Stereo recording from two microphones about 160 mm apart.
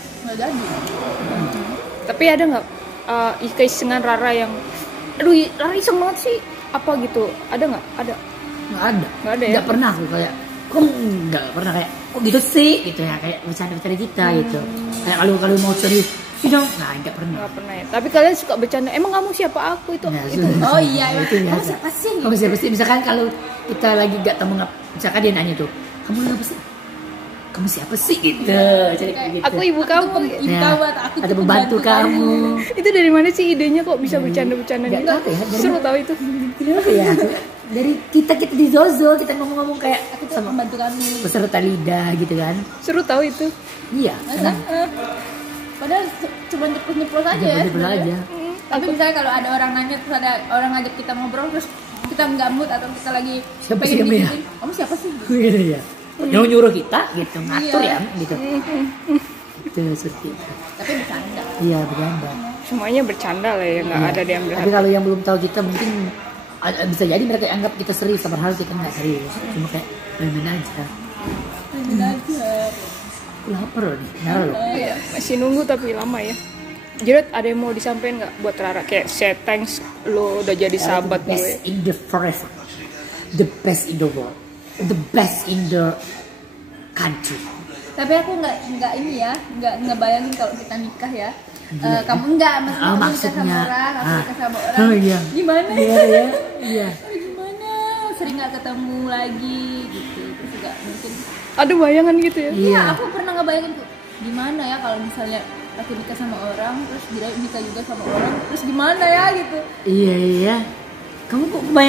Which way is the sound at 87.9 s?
25° right (ahead or behind).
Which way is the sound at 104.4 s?
25° right (ahead or behind).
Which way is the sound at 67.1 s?
15° left (ahead or behind).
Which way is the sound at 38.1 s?
15° left (ahead or behind).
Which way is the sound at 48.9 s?
30° right (ahead or behind).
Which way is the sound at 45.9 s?
20° right (ahead or behind).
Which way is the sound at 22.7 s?
20° left (ahead or behind).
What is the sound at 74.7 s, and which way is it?
A woman's voice, centre (ahead or behind).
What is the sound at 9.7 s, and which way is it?
A woman's voice, 20° left (ahead or behind).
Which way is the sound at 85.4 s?
25° left (ahead or behind).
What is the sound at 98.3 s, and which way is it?
A woman's voice, 25° right (ahead or behind).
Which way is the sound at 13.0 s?
20° left (ahead or behind).